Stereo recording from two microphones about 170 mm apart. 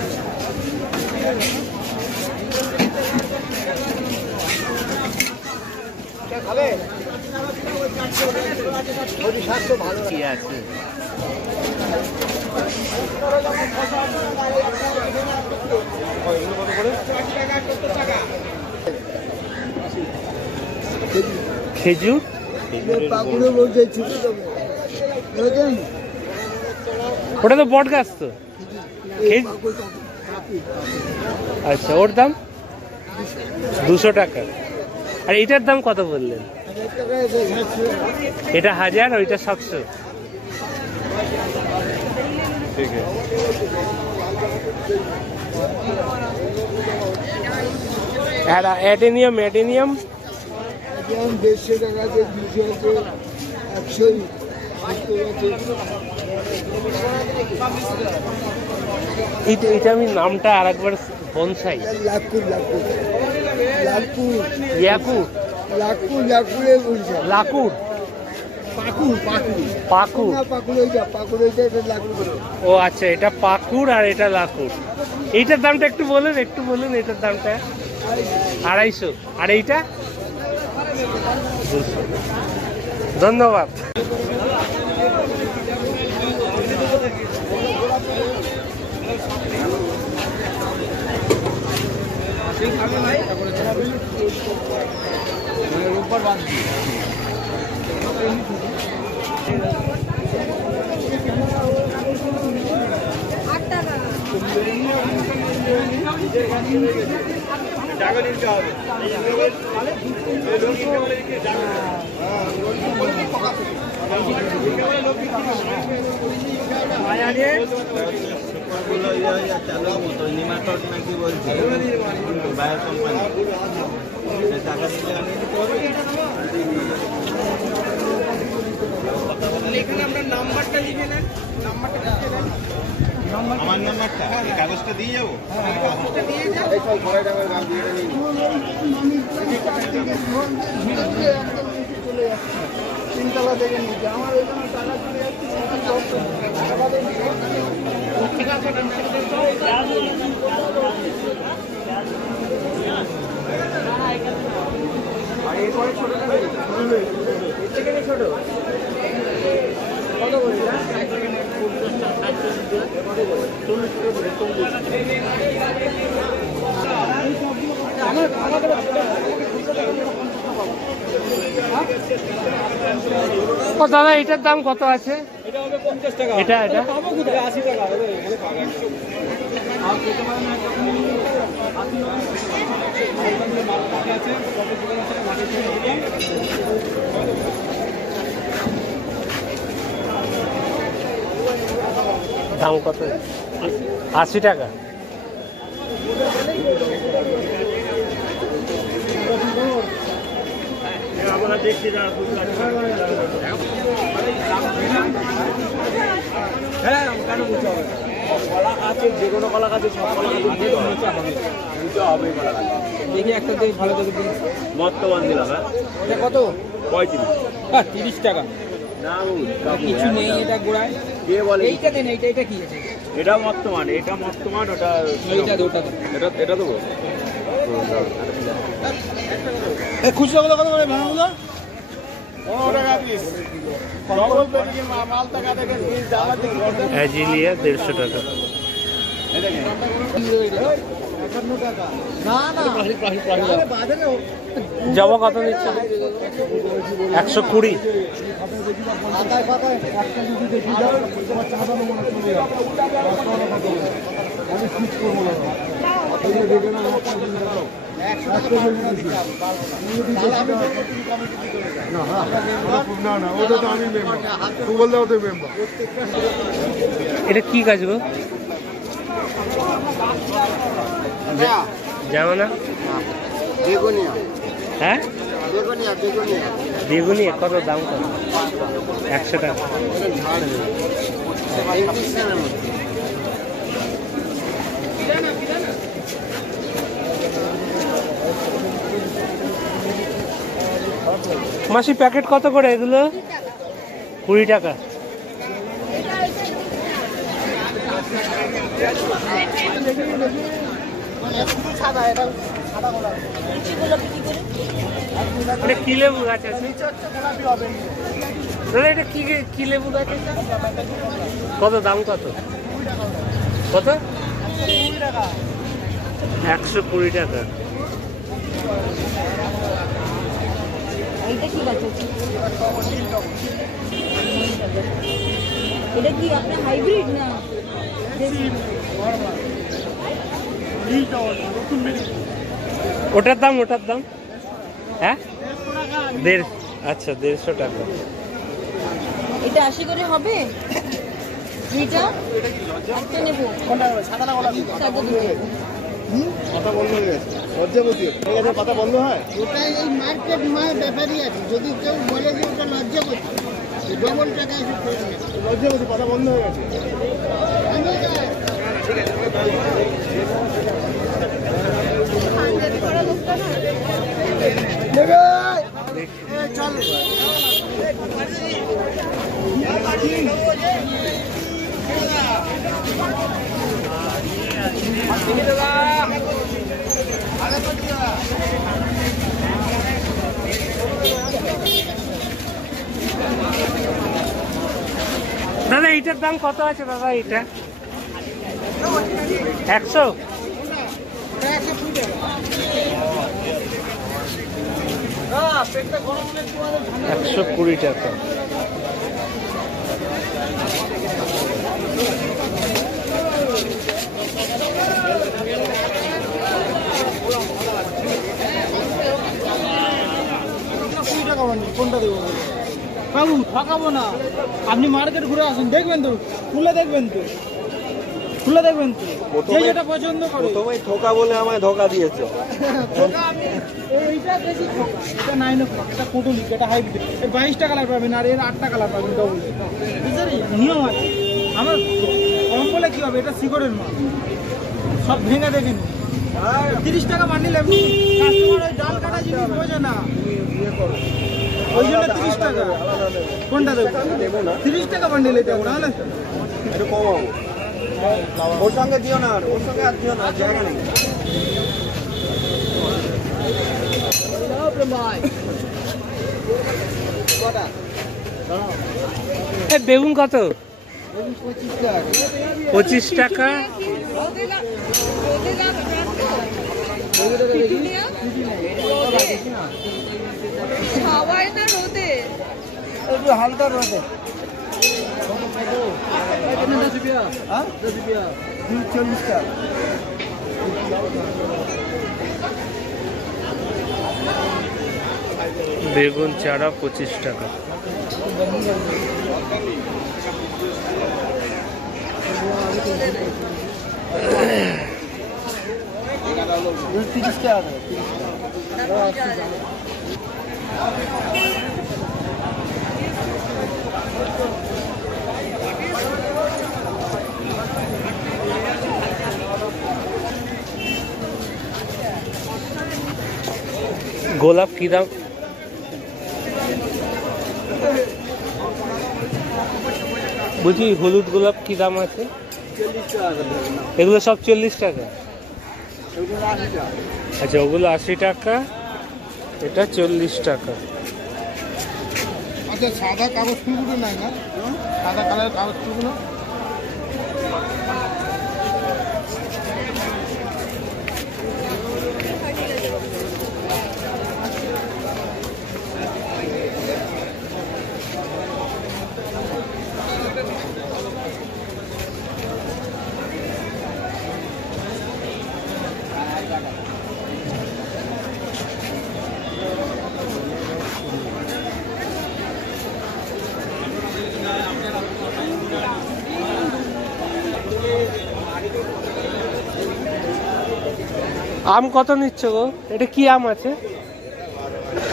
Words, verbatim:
ভালো আছে খেজুর ওটা তো বট গাছ তো আচ্ছা ওর দাম দুশো টাকা আর এটার দাম কত বললেন এটা হাজার ওইটা সাতশো ঠিক আছে আর অ্যাডেনিয়াম অ্যাডেনিয়াম দেড়শো টাকা দুশো একশো এটা আমি নামটা আর একবার বনসাই লাকপুর লাকপুর লাকপুর ইয়াকুর লাকপুর লাকপুরে লাকুর পাকুর পাকুর পাকুর পাকুর ওইটা পাকুর ওইটা এটা লাকুর ও আচ্ছা এটা পাকুর আর এটা লাকুর এইটার দামটা একটু বলেন একটু বলেন এটার দামটা আড়াইশো আর এইটা দুশো ধন্যবাদ এখানে আমরা নাম্বারটা লিখে নেন নাম্বারটা লিখে নেন আমার নাম্বারটা এই কাগজটা দিয়ে যাবো হ্যাঁ কাগজটা দিয়ে যাও এই সব ঘরে টাকা গাছ দিয়ে নিন চলে যাচ্ছে তিনতলা থেকে নিচে আমার এখানে টাকা চলে যাচ্ছে ঠিক আছে আর এরপরে ছোট না এর থেকে ছোট কত বলি না আমার আমাদের ও দাদা এটার দাম কত আছে এটা হবে পঞ্চাশ টাকা এটা এটা পাবো কোথায় আশি টাকা হবে এখানে পাবেন আর কত মানে না যখন আশি টাকা আছে কত দোকান আছে মাটি দাম কত আশি টাকা আমরা দেখছি না হ্যাঁ কেন বুঝতে হবে কলা গাছে যে কোনো কলা গাছে সব কলা গাছে নিচে হবে নিচে হবে কলা গাছ দেখি একটা দেখি ভালো দেখে দিন বর্তমান দিলাম হ্যাঁ এটা কত পঁয়ত্রিশ হ্যাঁ তিরিশ টাকা না কিছু নেই এটা গোড়ায় কে বলে এইটা দেন এইটা এটা কি আছে এটা বর্তমান এটা বর্তমান ওটা এইটা ওটা এটা এটা দেবো এ খুচরা কত কত করে ভাঙাগুলো পনেরো টাকা পিস ডবল প্যাকেজিং মাল টাকা দেখে পিস দাম আছে অ্যাজিলিয়া দেড়শো টাকা এটা কি একান্ন টাকা না না আরে বাজারে জবা কত নিচ্ছে একশো কুড়ি পাতায় পাতায় একটা যদি দেখি দাও তোমার চাঁদা মনে চলে যাবে আমি সুইচ করব না এই যে দেখে না একটা দিন দাও একশো টাকা না না না ওটা তো আমি মেম্বার তুই বল দাও তো মেম্বার এটা কি কাজ গো যাও না বেগুনিয়া হ্যাঁ বেগুনিয়া বেগুনিয়া বেগুনিয়া কত দাম কত একশো টাকা মাসি প্যাকেট কত করে এগুলো কুড়ি টাকা। এটা কি লেবু গাছ আছে দাদা? এটা কি কি লেবু গাছ আছে? কত দাম? কত কত? একশো কুড়ি টাকা। এটা কি গাছ আছে? এটা কি আপনার হাইব্রিড না? ওটার দাম ওটার দাম হ্যাঁ দেড় আচ্ছা দেড়শো টাকা। এটা আশি করে হবে? এটা একটা নেব। কোনটা সাদা না গোলাপি? সাদা দিবেন। হুম পাতা বন্ধ হয়ে গেছে লজ্জাবতী। এই যে পাতা বন্ধ হয় ওটা এই মার্কেট মাল ব্যাপারই আছে। যদি কেউ বলে যে ওটা লজ্জাবতী ডবল টাকা আছে লজ্জাবতী পাতা বন্ধ হয়ে গেছে। ঠিক আছে চল দাদা এইটার দাম কত আছে দাদা? এটা একশো। একশো কুড়ি টাকা। কোনটা দেবো বাবু? ঠকাবো না, আপনি মার্কেট ঘুরে আসুন, দেখবেন তো, খুলে দেখবেন তো, খুলে দেখবেন তো, যে যেটা পছন্দ করে। প্রথমেই ঠকা বলে আমায় ধোকা দিয়েছে। এইটা বেশি ঠকা, এটা নাইন ও ক্লক, এটা কোটলিক, এটা হাইব্রিড। এর বাইশটা কালার পাবেন আর এর আটটা কালার পাবেন ডবল। বুঝলি নিয়ম আছে আমার, কম বলে কি হবে? এটা শিকড়ের মাল, সব ভেঙে দেখেন। তিরিশ টাকা বান্ডিল এমনি, কাস্টমার ওই ডাল কাটা জিনিস বোঝে না, ওই জন্য তিরিশ টাকা। কোনটা দেবো? তিরিশ টাকা বান্ডিল এটা, তাহলে একটু কমাবো। ওর সঙ্গে দিও না, ওর সঙ্গে আর দিও না, জায়গা নেই। বেগুন কত? পঁচিশ টাকা। হালকা রোদে চল্লিশ টাকা। বেগুন চারা পঁচিশ টাকা। তিরিশ টাকা। গোলাপ কি দাম? বুঝি হলুদ গোলাপ কি দাম আছে? এগুলো সব চল্লিশ টাকা। আচ্ছা ওগুলো আশি টাকা, এটা চল্লিশ টাকা। আচ্ছা সাদা কাগজ ফুলগুলো নাই না? সাদা কালার কাগজ ফুলগুলো আম কত নিচ্ছ গো? এটা কি আম আছে?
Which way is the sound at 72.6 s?
Centre (ahead or behind).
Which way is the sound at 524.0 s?
Centre (ahead or behind).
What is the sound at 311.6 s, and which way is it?
Speech, 15° right (ahead or behind).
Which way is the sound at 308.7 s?
20° right (ahead or behind).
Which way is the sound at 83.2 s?
Centre (ahead or behind).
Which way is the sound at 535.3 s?
35° left (ahead or behind).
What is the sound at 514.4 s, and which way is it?
Speech, 5° left (ahead or behind).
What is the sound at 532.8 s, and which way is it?
Speech, 50° left (ahead or behind).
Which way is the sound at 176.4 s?
5° right (ahead or behind).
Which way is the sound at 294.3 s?
5° right (ahead or behind).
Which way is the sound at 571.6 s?
Centre (ahead or behind).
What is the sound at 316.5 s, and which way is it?
Speech, 15° right (ahead or behind).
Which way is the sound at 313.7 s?
15° right (ahead or behind).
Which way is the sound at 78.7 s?
5° left (ahead or behind).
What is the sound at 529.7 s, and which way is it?
Speech, 5° right (ahead or behind).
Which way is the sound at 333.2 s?
5° right (ahead or behind).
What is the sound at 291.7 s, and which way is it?
Speech, centre (ahead or behind).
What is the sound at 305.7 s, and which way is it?
A man's voice, 10° right (ahead or behind).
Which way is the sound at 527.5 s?
5° right (ahead or behind).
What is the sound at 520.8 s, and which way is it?
Speech, 5° right (ahead or behind).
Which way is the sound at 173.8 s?
Centre (ahead or behind).